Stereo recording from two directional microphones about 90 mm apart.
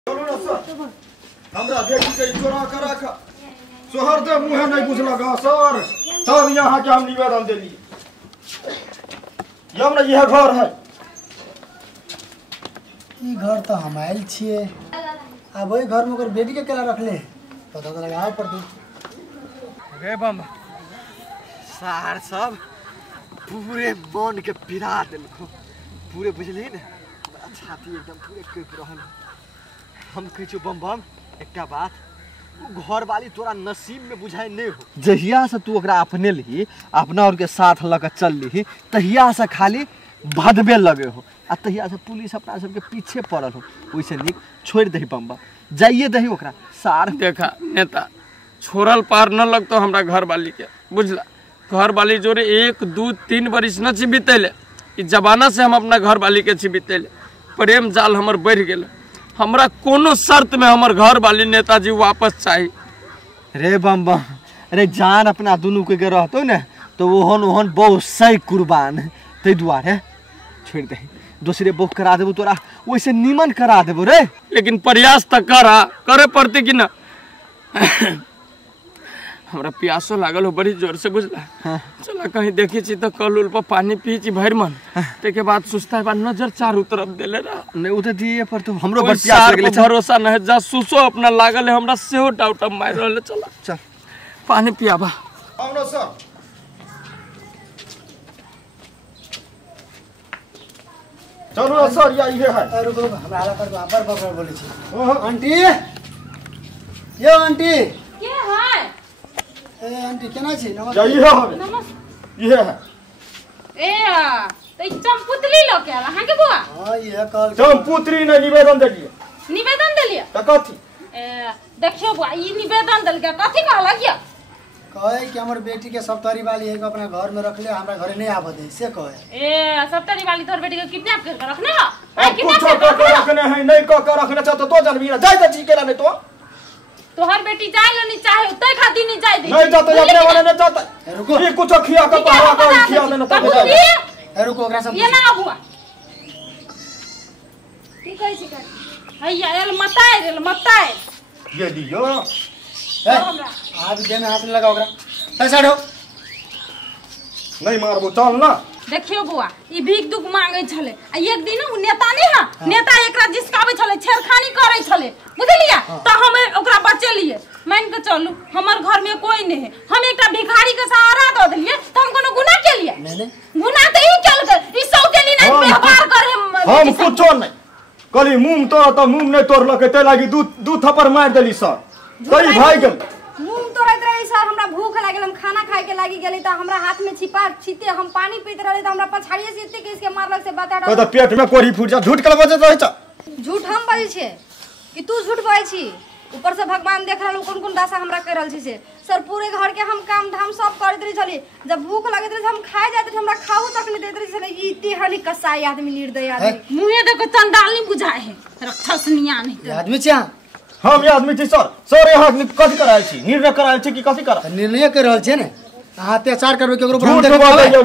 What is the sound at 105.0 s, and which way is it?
A man's voice, centre (ahead or behind).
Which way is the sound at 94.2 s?
30° right (ahead or behind).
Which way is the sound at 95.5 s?
15° left (ahead or behind).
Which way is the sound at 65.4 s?
Centre (ahead or behind).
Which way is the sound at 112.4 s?
5° left (ahead or behind).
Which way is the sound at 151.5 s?
10° right (ahead or behind).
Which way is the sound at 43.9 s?
10° right (ahead or behind).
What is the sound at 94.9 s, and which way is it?
Speech, 45° right (ahead or behind).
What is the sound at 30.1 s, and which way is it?
Speech, 5° right (ahead or behind).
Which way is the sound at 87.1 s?
15° right (ahead or behind).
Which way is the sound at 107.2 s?
5° left (ahead or behind).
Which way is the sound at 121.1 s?
10° right (ahead or behind).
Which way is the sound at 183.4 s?
20° right (ahead or behind).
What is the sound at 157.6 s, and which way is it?
A woman's voice, centre (ahead or behind).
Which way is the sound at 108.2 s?
40° right (ahead or behind).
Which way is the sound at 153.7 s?
30° right (ahead or behind).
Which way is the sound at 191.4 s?
Centre (ahead or behind).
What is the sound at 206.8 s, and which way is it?
A man's voice, 5° right (ahead or behind).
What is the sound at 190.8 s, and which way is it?
A man's voice, 10° left (ahead or behind).